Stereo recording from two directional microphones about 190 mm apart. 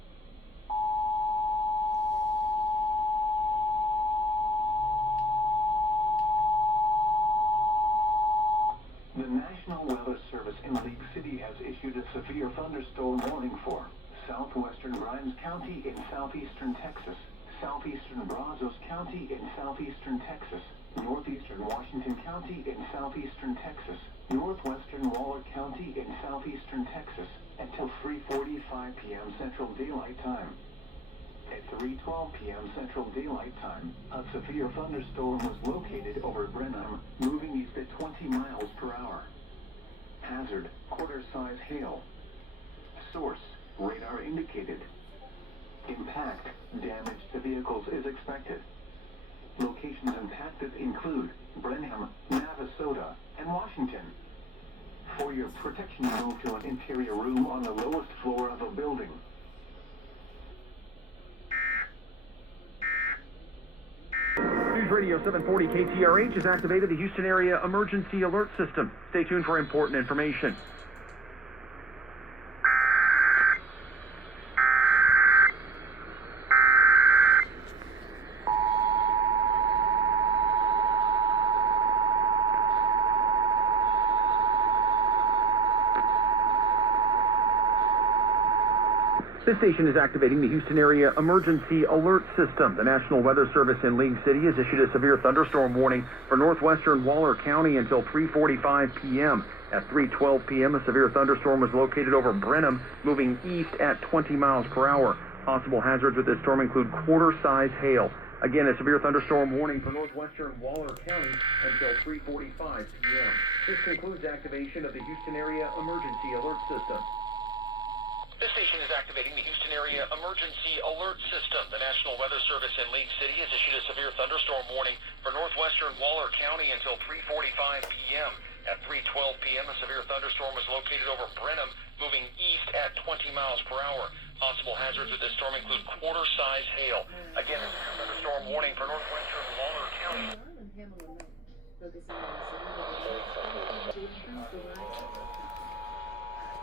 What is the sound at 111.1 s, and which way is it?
Speech, 25° right (ahead or behind).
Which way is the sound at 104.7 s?
10° right (ahead or behind).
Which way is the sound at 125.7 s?
20° right (ahead or behind).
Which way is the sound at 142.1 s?
20° right (ahead or behind).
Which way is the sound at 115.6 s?
20° right (ahead or behind).